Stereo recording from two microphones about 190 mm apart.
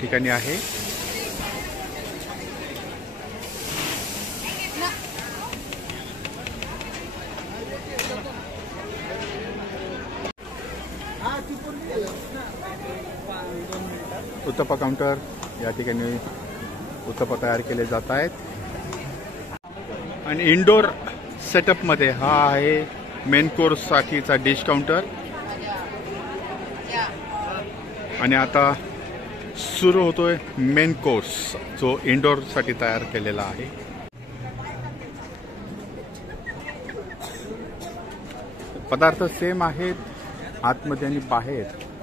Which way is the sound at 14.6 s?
20° left (ahead or behind).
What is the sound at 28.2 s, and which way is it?
Speech, 10° left (ahead or behind).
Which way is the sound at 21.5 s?
10° left (ahead or behind).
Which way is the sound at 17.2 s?
15° left (ahead or behind).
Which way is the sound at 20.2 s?
15° left (ahead or behind).